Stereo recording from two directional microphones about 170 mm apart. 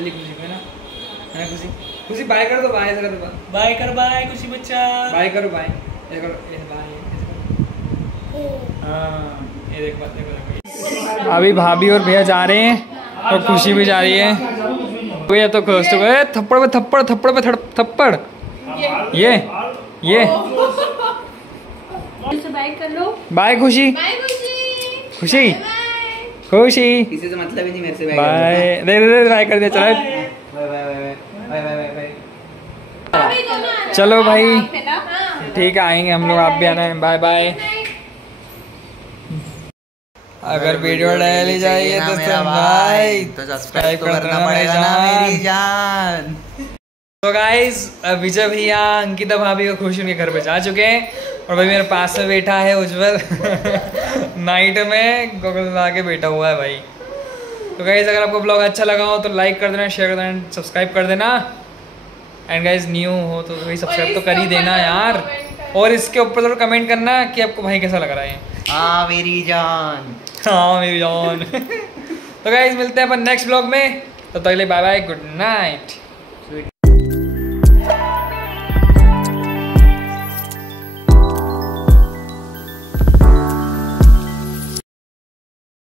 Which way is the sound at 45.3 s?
20° left (ahead or behind).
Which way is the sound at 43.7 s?
Centre (ahead or behind).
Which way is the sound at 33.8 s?
15° left (ahead or behind).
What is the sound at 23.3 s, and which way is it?
Speech, 15° left (ahead or behind).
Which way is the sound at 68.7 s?
20° left (ahead or behind).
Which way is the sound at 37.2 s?
40° left (ahead or behind).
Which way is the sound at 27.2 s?
70° left (ahead or behind).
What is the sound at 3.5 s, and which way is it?
Speech, 20° right (ahead or behind).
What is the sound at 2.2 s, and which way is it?
Speech, 65° right (ahead or behind).